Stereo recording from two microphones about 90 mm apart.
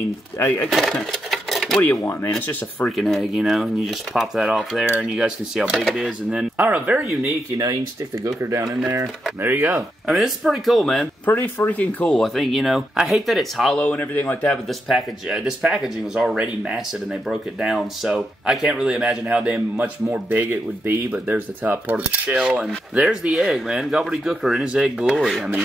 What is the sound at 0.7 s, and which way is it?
Speech, centre (ahead or behind).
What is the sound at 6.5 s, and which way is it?
Speech, 20° right (ahead or behind).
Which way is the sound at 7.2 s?
40° right (ahead or behind).